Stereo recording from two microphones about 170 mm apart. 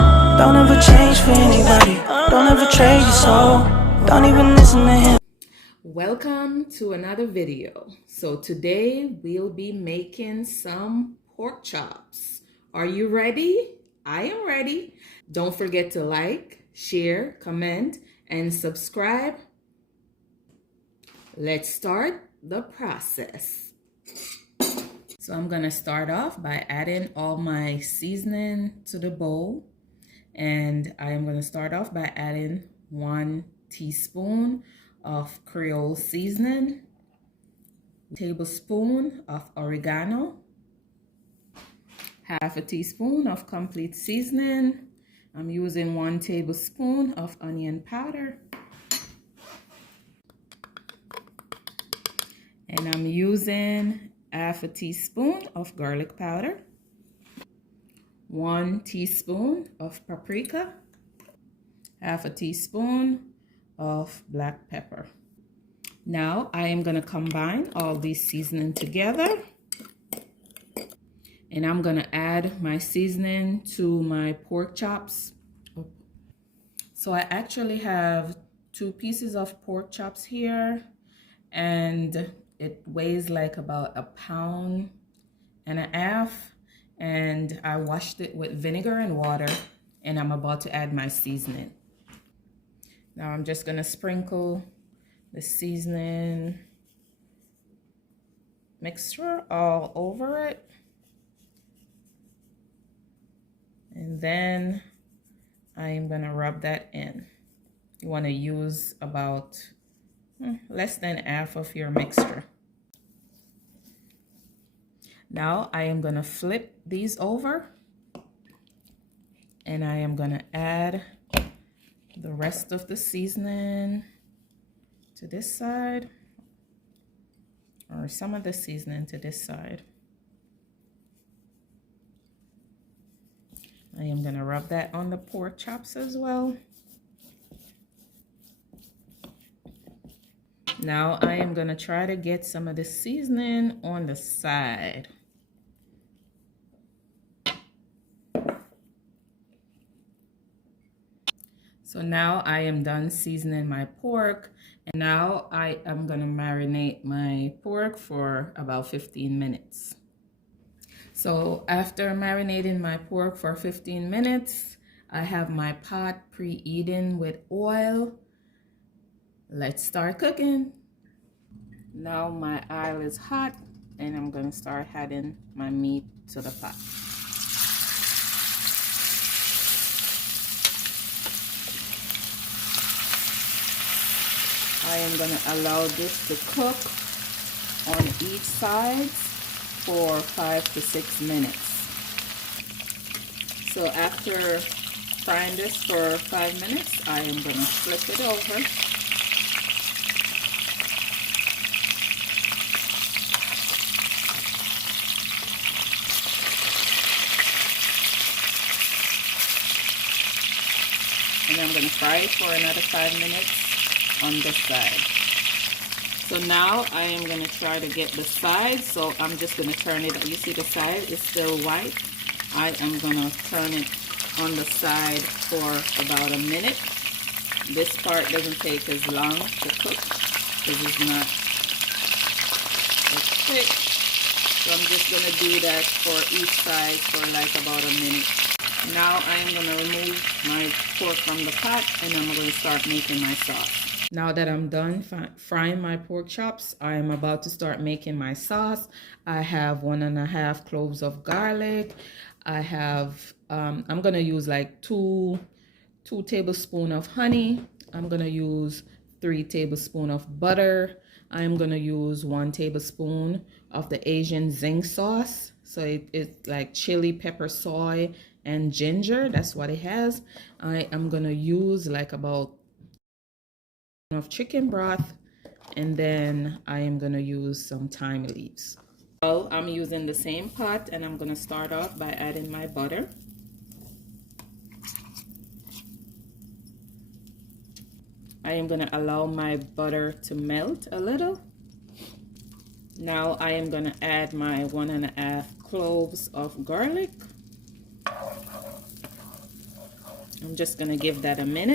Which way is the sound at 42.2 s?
65° left (ahead or behind).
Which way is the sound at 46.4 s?
65° left (ahead or behind).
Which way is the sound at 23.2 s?
70° left (ahead or behind).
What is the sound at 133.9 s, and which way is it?
Speech, 85° left.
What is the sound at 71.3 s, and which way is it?
Speech, 55° left (ahead or behind).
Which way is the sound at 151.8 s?
90° left.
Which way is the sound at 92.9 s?
80° left.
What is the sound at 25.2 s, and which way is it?
Speech, 80° left.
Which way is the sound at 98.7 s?
85° left.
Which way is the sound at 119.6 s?
90° left.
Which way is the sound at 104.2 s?
80° left.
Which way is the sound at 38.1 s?
90° left.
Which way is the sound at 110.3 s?
80° left.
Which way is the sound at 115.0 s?
90° left.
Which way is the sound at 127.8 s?
90° left.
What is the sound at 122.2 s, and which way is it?
Speech, 85° left.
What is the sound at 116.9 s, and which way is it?
Speech, 85° left.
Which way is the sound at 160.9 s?
65° left (ahead or behind).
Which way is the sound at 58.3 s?
75° left (ahead or behind).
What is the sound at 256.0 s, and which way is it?
A woman's voice, 50° right (ahead or behind).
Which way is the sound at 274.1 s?
55° right (ahead or behind).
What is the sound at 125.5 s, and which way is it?
Speech, 90° left.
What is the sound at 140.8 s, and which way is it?
Speech, 90° left.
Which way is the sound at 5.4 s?
70° left (ahead or behind).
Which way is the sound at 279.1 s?
55° left (ahead or behind).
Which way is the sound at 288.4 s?
45° left (ahead or behind).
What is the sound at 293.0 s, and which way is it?
Speech, 45° left (ahead or behind).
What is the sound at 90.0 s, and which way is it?
Speech, 85° left.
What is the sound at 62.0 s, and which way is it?
Speech, 55° left (ahead or behind).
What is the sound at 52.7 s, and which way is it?
Speech, 65° left (ahead or behind).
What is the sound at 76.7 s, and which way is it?
Speech, 75° left (ahead or behind).